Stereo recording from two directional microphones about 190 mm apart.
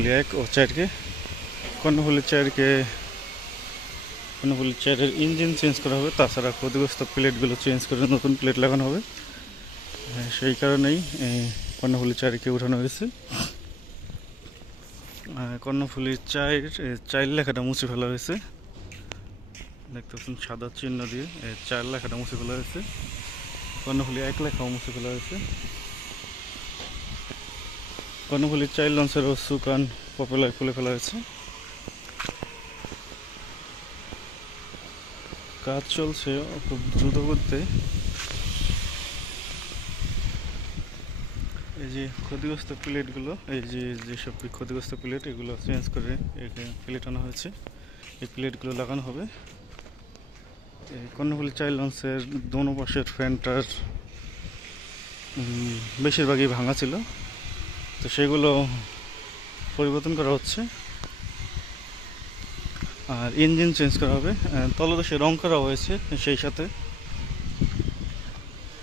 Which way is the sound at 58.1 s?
25° left (ahead or behind).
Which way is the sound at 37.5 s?
5° left (ahead or behind).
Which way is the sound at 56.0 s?
20° left (ahead or behind).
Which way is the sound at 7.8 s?
35° left (ahead or behind).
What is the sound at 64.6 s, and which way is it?
Speech, centre (ahead or behind).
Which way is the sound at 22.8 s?
15° left (ahead or behind).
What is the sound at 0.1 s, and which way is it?
Speech, 10° right (ahead or behind).